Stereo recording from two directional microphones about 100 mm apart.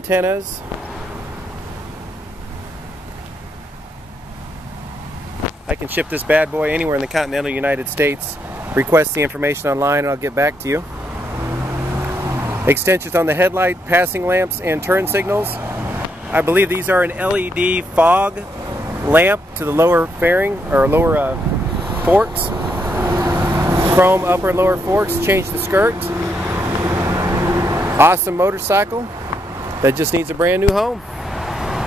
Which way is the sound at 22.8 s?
20° right (ahead or behind).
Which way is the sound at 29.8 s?
25° right (ahead or behind).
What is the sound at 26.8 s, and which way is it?
Vehicle, 35° right (ahead or behind).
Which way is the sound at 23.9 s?
25° right (ahead or behind).